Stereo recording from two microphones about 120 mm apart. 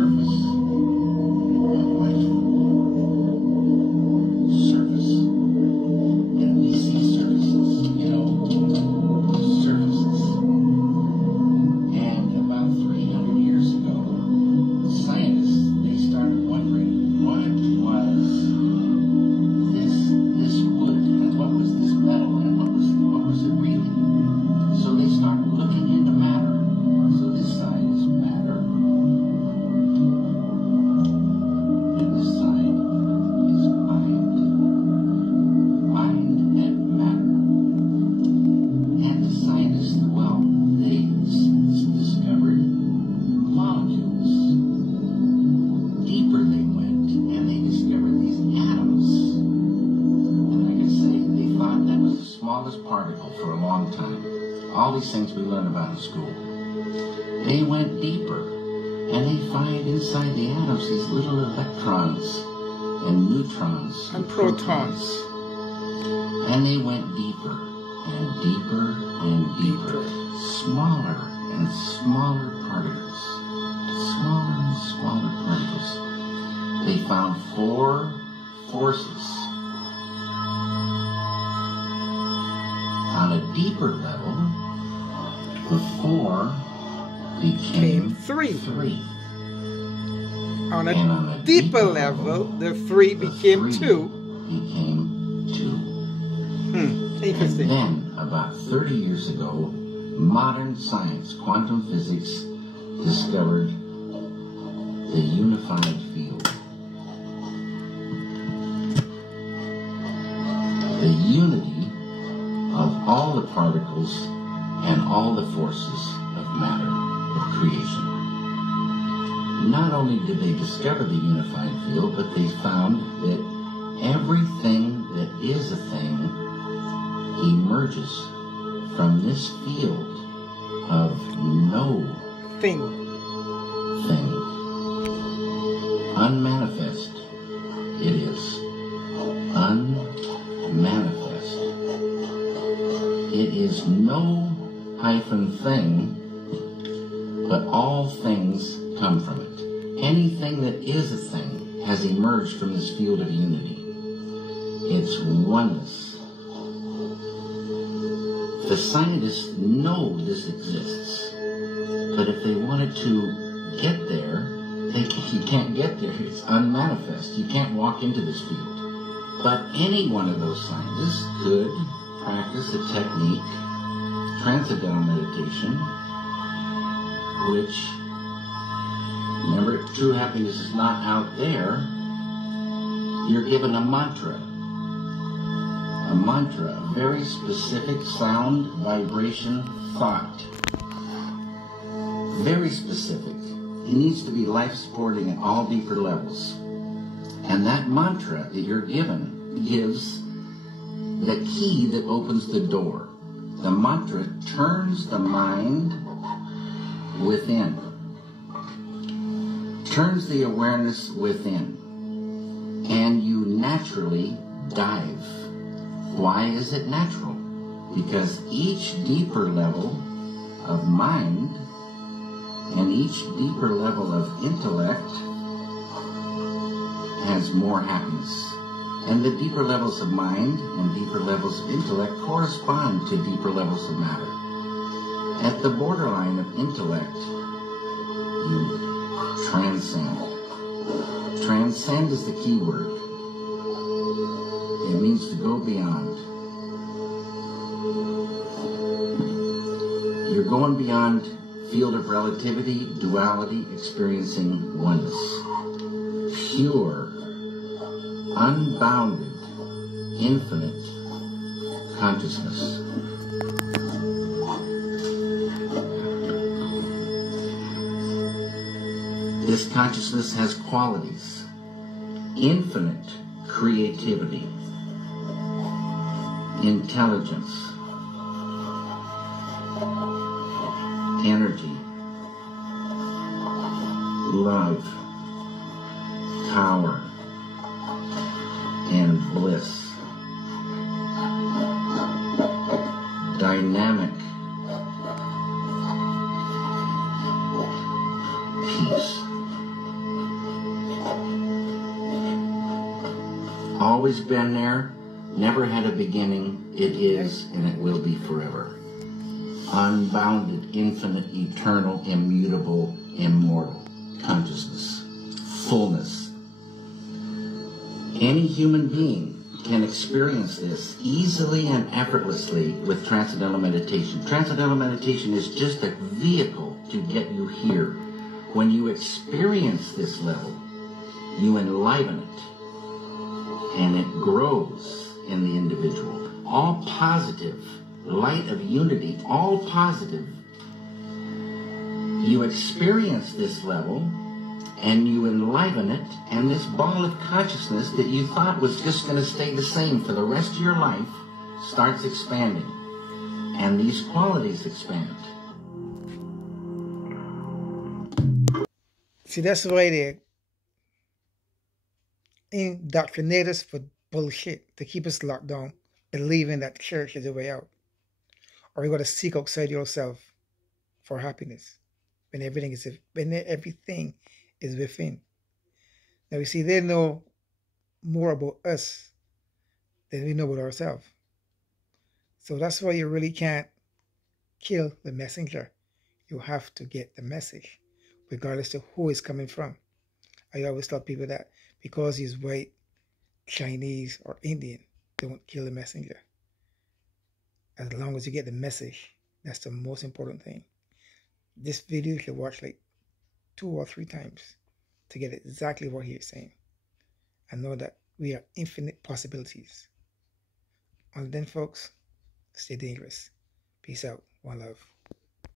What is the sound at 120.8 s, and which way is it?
Speech, 55° right (ahead or behind).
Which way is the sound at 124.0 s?
45° right (ahead or behind).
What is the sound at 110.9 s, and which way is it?
Speech, 50° right (ahead or behind).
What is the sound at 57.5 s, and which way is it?
Speech, 50° right (ahead or behind).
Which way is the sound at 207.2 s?
35° right (ahead or behind).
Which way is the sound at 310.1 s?
65° right (ahead or behind).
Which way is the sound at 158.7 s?
55° right (ahead or behind).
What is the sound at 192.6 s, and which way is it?
Speech, 75° right (ahead or behind).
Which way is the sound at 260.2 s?
40° right (ahead or behind).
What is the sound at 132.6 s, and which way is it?
Speech, 5° left (ahead or behind).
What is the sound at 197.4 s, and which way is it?
Speech, 30° right (ahead or behind).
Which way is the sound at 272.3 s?
40° right (ahead or behind).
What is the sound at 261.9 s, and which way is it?
Speech, 40° right (ahead or behind).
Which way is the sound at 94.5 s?
45° right (ahead or behind).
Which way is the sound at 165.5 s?
50° right (ahead or behind).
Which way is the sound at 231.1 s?
40° right (ahead or behind).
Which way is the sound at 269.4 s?
35° right (ahead or behind).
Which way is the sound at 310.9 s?
90° right.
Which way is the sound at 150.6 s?
55° right (ahead or behind).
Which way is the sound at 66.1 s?
45° right (ahead or behind).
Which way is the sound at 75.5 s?
50° right (ahead or behind).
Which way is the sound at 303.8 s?
60° right (ahead or behind).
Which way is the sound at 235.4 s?
40° right (ahead or behind).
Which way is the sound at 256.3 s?
40° right (ahead or behind).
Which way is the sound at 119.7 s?
50° right (ahead or behind).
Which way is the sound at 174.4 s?
45° right (ahead or behind).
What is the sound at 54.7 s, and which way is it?
Speech, 50° right (ahead or behind).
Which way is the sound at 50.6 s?
45° right (ahead or behind).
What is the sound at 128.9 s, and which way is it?
Speech, 50° right (ahead or behind).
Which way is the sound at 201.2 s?
40° right (ahead or behind).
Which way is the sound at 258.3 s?
40° right (ahead or behind).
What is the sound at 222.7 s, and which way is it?
Speech, 40° right (ahead or behind).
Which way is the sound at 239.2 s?
40° right (ahead or behind).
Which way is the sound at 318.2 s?
80° right.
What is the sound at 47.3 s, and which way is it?
Music, 45° right (ahead or behind).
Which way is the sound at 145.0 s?
45° right (ahead or behind).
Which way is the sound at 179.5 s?
45° right (ahead or behind).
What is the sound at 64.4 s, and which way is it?
Speech, 5° left (ahead or behind).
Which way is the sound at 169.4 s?
45° right (ahead or behind).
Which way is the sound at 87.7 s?
5° left (ahead or behind).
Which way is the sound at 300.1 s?
30° left (ahead or behind).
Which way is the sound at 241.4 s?
40° right (ahead or behind).